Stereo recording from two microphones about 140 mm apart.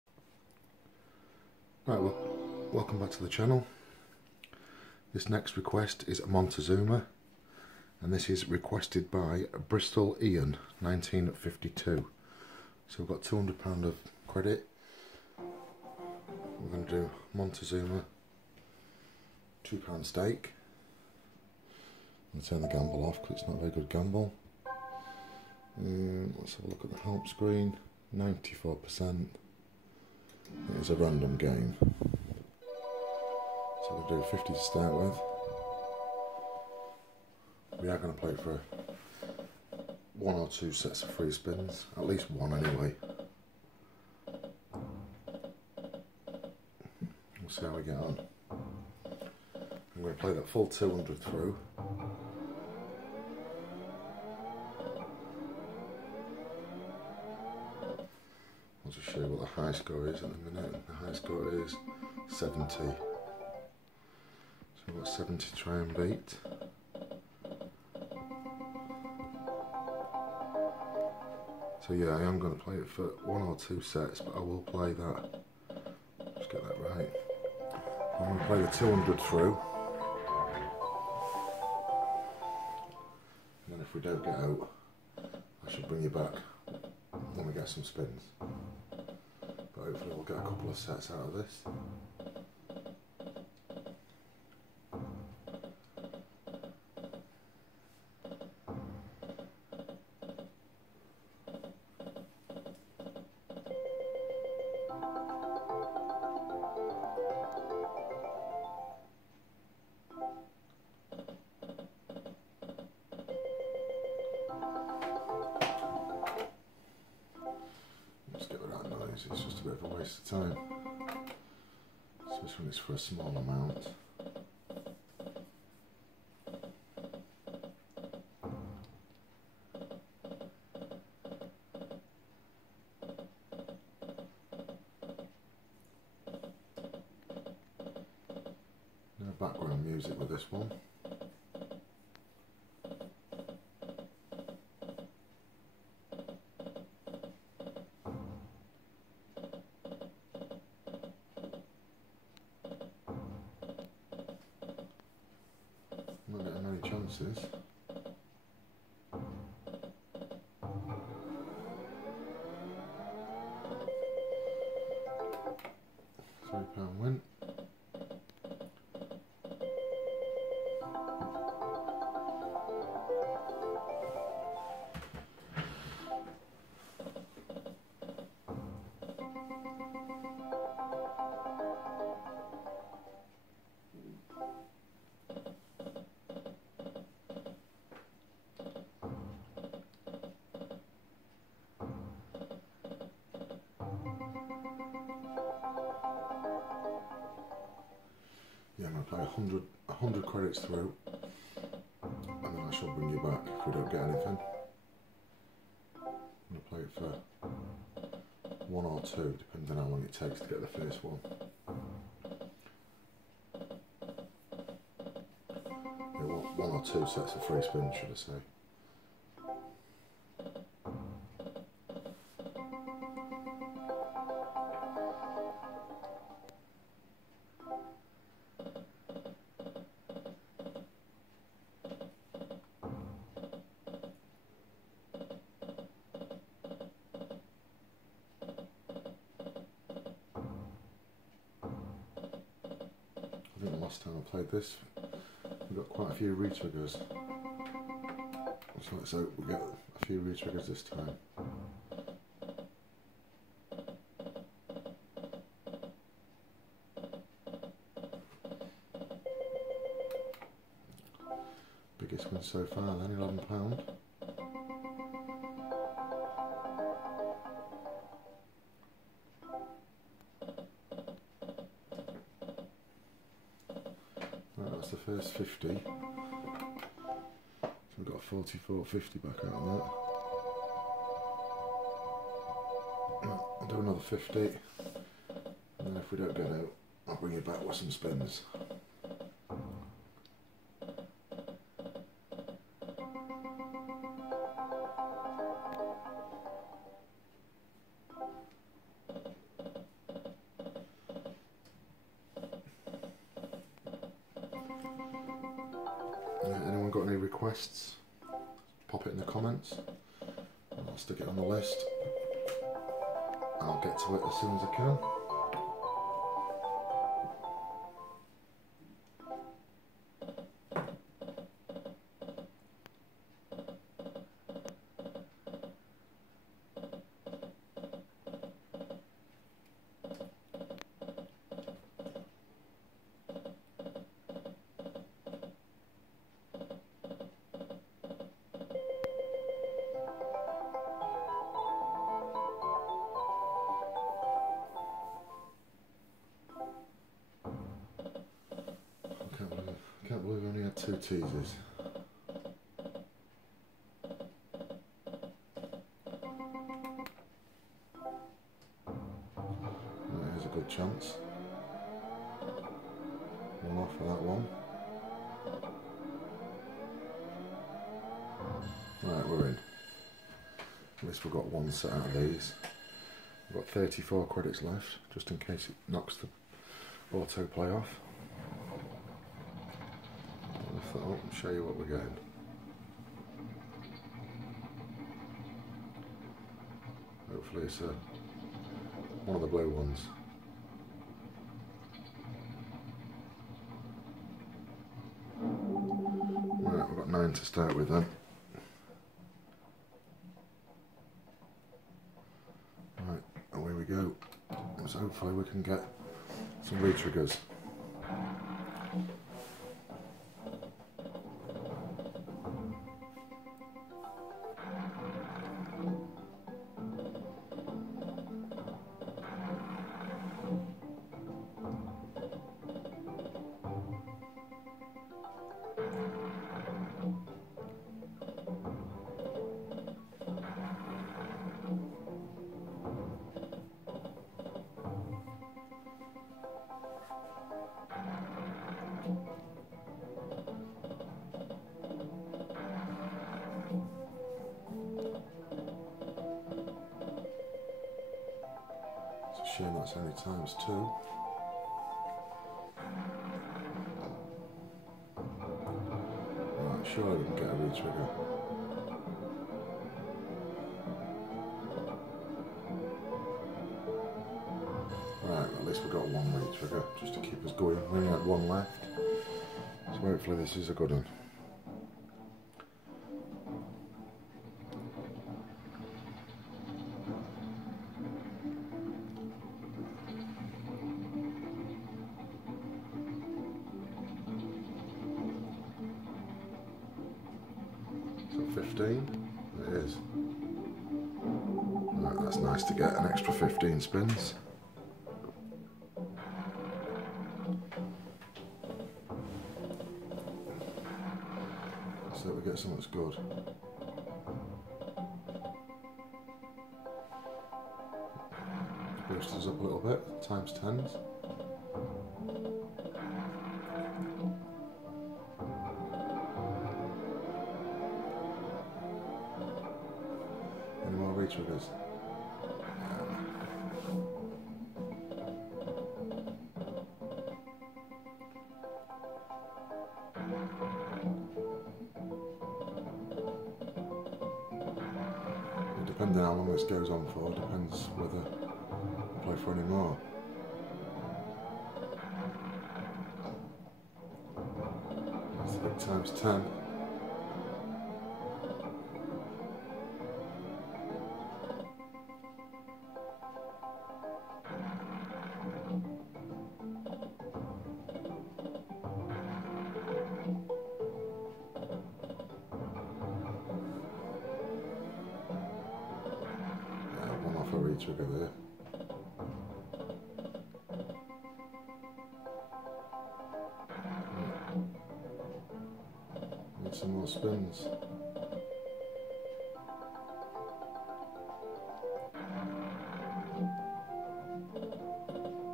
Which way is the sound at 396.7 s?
5° right (ahead or behind).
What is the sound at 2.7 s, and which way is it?
Speech, 5° right (ahead or behind).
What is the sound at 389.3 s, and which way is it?
Speech, 10° right (ahead or behind).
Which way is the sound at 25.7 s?
45° right (ahead or behind).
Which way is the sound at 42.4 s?
5° right (ahead or behind).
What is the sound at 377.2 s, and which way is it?
Speech, 15° right (ahead or behind).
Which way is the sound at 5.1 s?
5° left (ahead or behind).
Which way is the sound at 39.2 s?
20° right (ahead or behind).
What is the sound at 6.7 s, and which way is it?
Speech, 10° left (ahead or behind).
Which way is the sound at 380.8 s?
5° right (ahead or behind).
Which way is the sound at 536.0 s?
45° right (ahead or behind).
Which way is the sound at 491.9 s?
Centre (ahead or behind).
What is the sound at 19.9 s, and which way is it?
Speech, 35° right (ahead or behind).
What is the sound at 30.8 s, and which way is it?
Speech, 45° right (ahead or behind).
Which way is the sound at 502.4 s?
40° right (ahead or behind).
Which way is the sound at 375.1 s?
15° right (ahead or behind).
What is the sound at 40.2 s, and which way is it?
Speech, 35° right (ahead or behind).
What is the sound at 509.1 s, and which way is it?
Speech, 45° right (ahead or behind).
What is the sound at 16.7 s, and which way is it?
Speech, centre (ahead or behind).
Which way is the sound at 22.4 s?
45° right (ahead or behind).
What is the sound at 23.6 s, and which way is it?
Speech, 50° right (ahead or behind).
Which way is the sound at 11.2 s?
20° left (ahead or behind).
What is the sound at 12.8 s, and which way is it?
Speech, 5° left (ahead or behind).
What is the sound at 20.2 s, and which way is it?
Speech, 20° right (ahead or behind).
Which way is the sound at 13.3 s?
25° right (ahead or behind).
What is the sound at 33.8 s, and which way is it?
Speech, 45° right (ahead or behind).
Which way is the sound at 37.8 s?
20° right (ahead or behind).